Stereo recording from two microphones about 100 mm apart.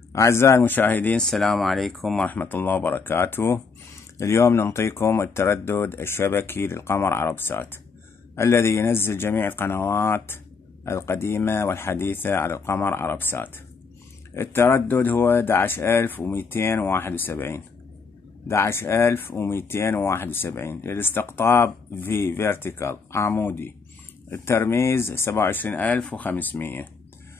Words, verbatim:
أعزائي المشاهدين، السلام عليكم ورحمة الله وبركاته. اليوم نعطيكم التردد الشبكي للقمر عربسات الذي ينزل جميع القنوات القديمة والحديثة على القمر عربسات. التردد هو أحد عشر ألف ومئتين وواحد وسبعين أحد عشر ألف ومئتين وواحد وسبعين للاستقطاب في فيرتيكال عمودي. الترميز سبعة وعشرين ألف وخمسمئة.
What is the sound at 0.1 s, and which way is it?
Speech, 30° left (ahead or behind).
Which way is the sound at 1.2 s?
5° left (ahead or behind).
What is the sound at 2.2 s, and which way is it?
Speech, 15° left (ahead or behind).